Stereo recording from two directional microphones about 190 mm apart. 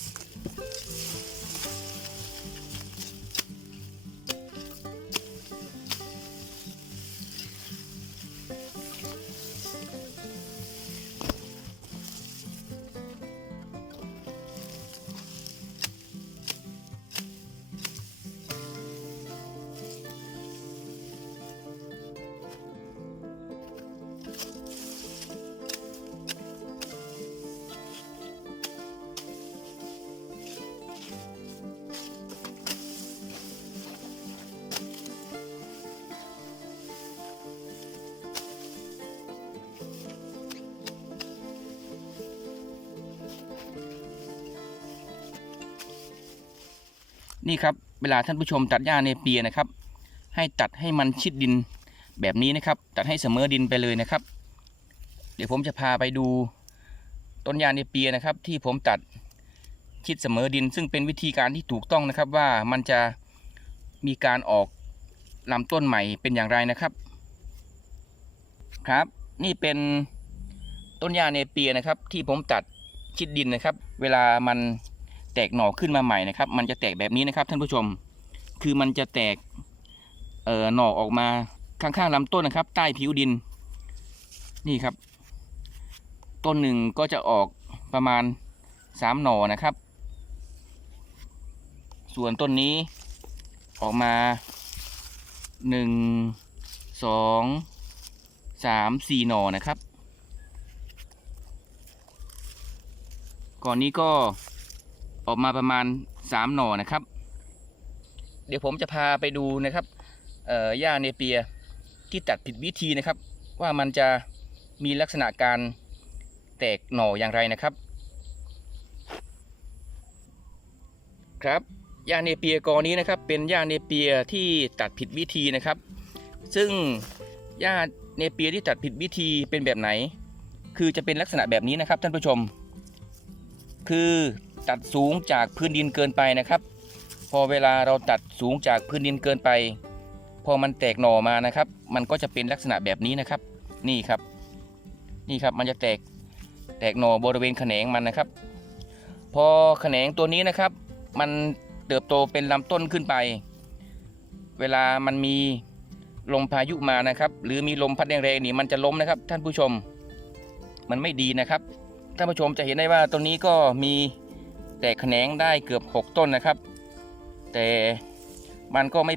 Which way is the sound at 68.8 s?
5° right (ahead or behind).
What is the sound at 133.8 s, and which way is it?
Speech, 5° right (ahead or behind).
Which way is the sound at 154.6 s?
5° right (ahead or behind).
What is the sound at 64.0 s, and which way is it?
Speech, centre (ahead or behind).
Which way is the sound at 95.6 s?
5° right (ahead or behind).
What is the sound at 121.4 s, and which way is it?
Speech, 5° right (ahead or behind).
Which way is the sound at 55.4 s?
5° right (ahead or behind).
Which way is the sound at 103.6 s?
5° right (ahead or behind).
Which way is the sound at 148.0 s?
Centre (ahead or behind).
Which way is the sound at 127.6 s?
5° right (ahead or behind).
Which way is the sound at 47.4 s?
5° right (ahead or behind).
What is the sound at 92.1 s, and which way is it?
Speech, 5° right (ahead or behind).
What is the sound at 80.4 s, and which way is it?
Speech, 5° right (ahead or behind).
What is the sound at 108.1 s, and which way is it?
Speech, 5° right (ahead or behind).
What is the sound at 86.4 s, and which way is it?
Speech, 5° right (ahead or behind).